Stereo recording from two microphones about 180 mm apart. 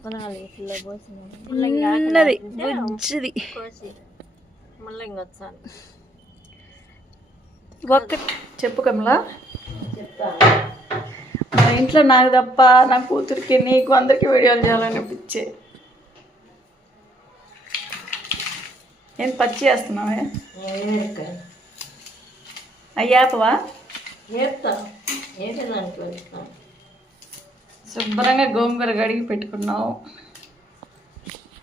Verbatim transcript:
ఉన్నది బుజ్జిది మళ్ళీ ఇంకొచ్చాను ఒక్క చెప్పు కమలా చెప్తాను. మా ఇంట్లో నాకు తప్ప నా కూతురికి నీకు అందరికీ వీడియోలు చేయాలనిపించే. ఏం పచ్చి వేస్తున్నావే అయ్యాపవా వేస్తా వేసే దాంట్లో శుభ్రంగా గోంగూర కడిగి పెట్టుకున్నావు.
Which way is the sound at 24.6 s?
65° left (ahead or behind).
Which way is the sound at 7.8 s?
10° left (ahead or behind).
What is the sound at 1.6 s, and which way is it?
Speech, 15° left (ahead or behind).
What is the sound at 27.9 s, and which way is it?
Speech, 5° right (ahead or behind).